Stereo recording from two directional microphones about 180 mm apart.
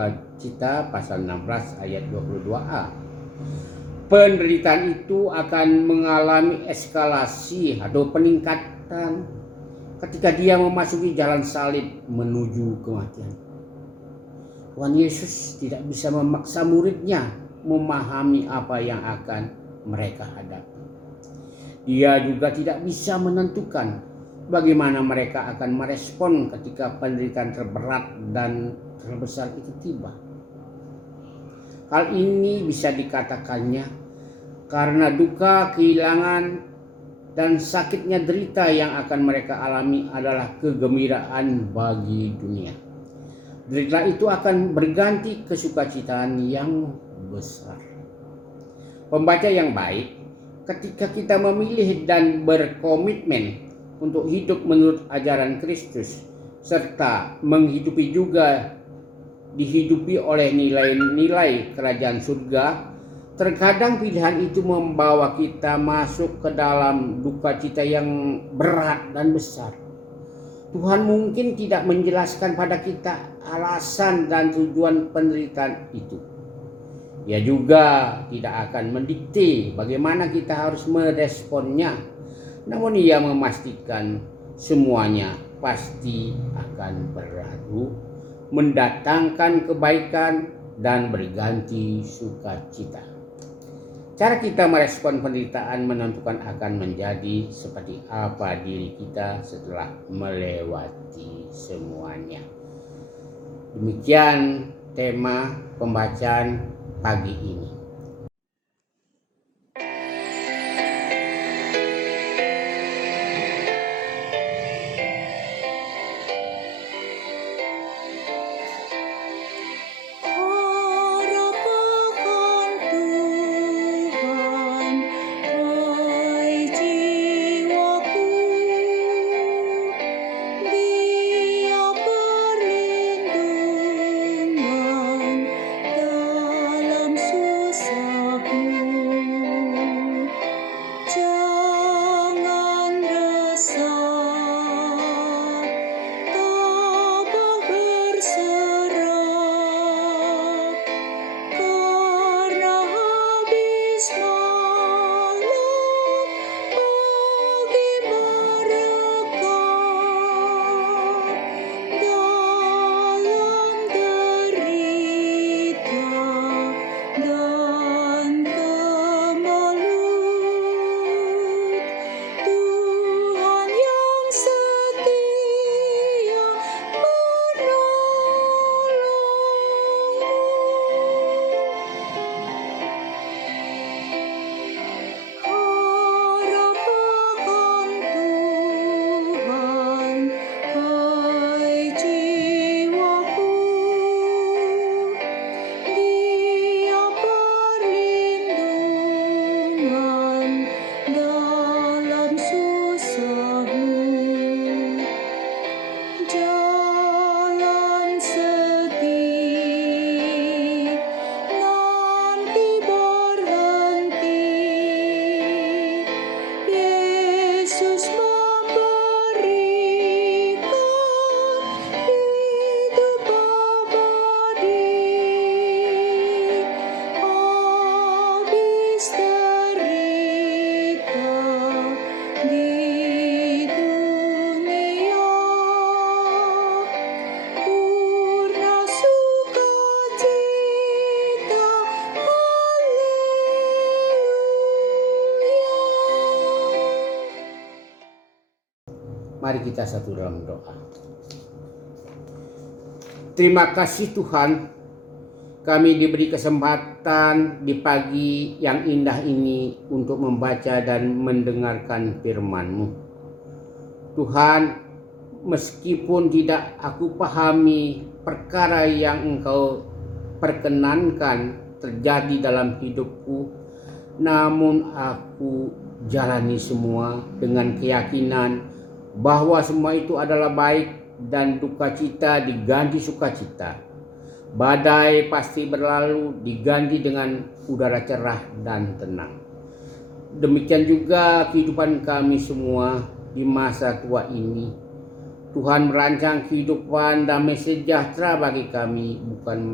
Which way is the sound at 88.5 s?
10° right (ahead or behind).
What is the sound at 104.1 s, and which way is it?
Speech, 15° right (ahead or behind).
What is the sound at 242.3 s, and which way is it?
Music, 60° right (ahead or behind).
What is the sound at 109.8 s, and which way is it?
Music, 55° right (ahead or behind).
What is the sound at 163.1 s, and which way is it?
Music, 15° right (ahead or behind).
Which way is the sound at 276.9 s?
15° right (ahead or behind).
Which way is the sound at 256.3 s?
10° right (ahead or behind).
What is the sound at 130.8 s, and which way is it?
Music, 55° right (ahead or behind).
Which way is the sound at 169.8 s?
20° right (ahead or behind).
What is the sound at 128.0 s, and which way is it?
Music, 30° right (ahead or behind).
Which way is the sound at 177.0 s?
60° right (ahead or behind).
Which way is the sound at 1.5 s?
15° right (ahead or behind).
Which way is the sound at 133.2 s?
30° right (ahead or behind).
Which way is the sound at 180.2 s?
15° right (ahead or behind).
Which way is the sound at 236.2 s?
20° right (ahead or behind).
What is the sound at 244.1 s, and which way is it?
Howl, 20° right (ahead or behind).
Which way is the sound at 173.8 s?
65° right (ahead or behind).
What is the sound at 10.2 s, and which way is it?
Speech, 15° right (ahead or behind).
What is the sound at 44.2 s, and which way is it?
Speech, 15° right (ahead or behind).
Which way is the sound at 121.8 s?
55° right (ahead or behind).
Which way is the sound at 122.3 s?
55° right (ahead or behind).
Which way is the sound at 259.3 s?
15° left (ahead or behind).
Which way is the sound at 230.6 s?
15° right (ahead or behind).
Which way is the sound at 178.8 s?
65° right (ahead or behind).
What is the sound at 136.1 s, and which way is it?
Music, 55° right (ahead or behind).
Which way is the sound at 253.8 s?
10° right (ahead or behind).